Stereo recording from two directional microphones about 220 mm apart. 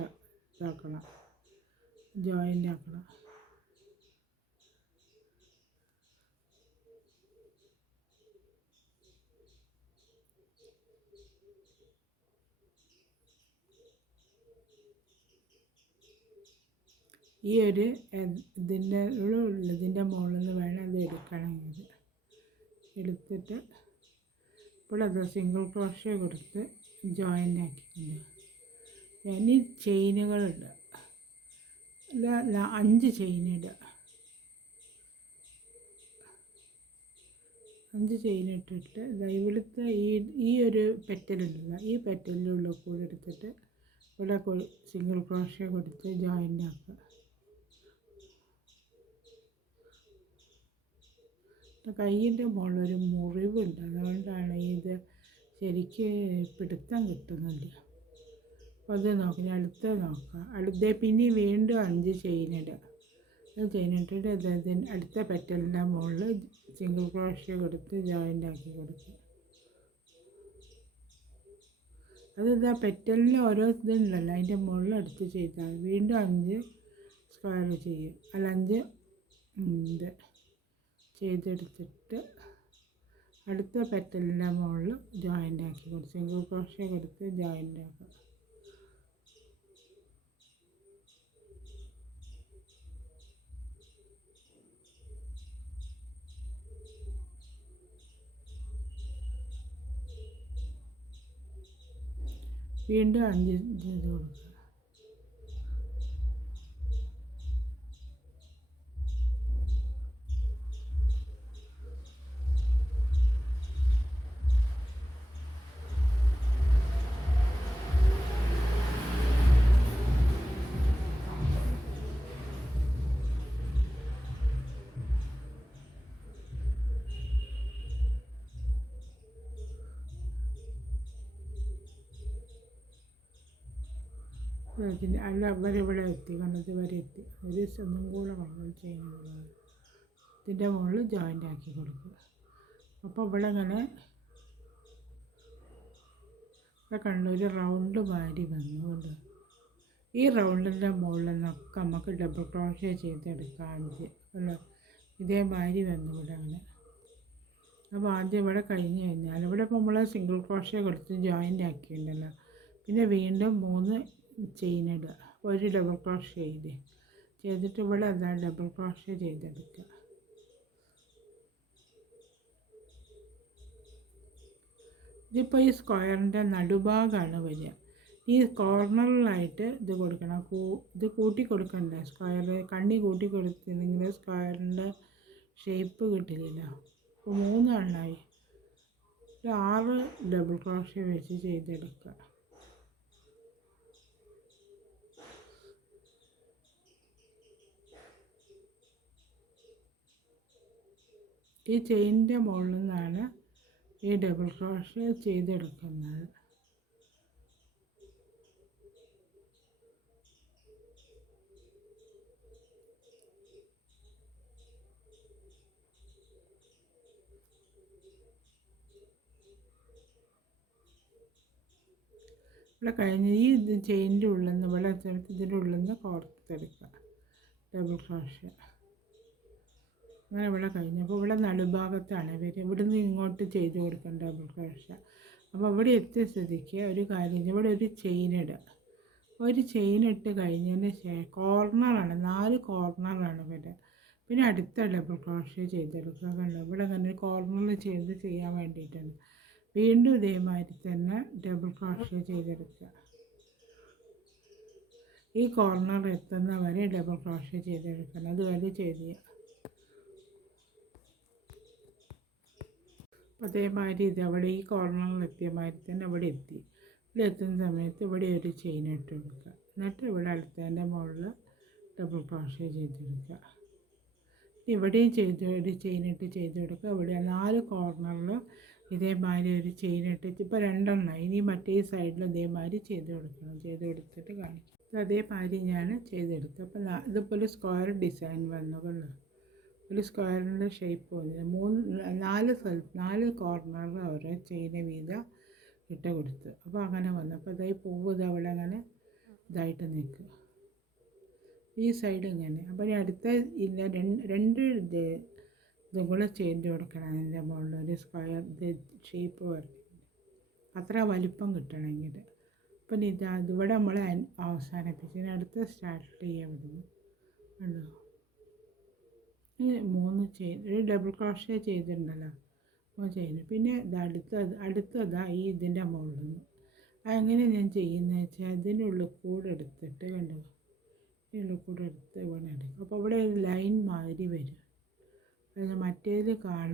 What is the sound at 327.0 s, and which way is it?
Speech, 50° right (ahead or behind).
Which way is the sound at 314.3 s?
45° right (ahead or behind).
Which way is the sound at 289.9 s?
50° right (ahead or behind).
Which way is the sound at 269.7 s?
50° right (ahead or behind).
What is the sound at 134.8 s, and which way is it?
Speech, 50° right (ahead or behind).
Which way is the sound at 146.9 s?
55° right (ahead or behind).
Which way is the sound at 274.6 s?
50° right (ahead or behind).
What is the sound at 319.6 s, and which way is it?
Speech, 55° right (ahead or behind).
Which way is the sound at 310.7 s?
50° right (ahead or behind).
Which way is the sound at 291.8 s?
50° right (ahead or behind).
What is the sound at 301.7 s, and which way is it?
Speech, 45° right (ahead or behind).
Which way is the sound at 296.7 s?
50° right (ahead or behind).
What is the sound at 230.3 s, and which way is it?
Speech, 55° right (ahead or behind).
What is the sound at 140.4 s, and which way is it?
Speech, 50° right (ahead or behind).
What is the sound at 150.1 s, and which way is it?
Speech, 50° right (ahead or behind).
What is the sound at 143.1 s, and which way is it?
Speech, 50° right (ahead or behind).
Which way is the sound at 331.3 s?
55° right (ahead or behind).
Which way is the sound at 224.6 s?
50° right (ahead or behind).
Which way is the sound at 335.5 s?
50° right (ahead or behind).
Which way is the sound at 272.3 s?
50° right (ahead or behind).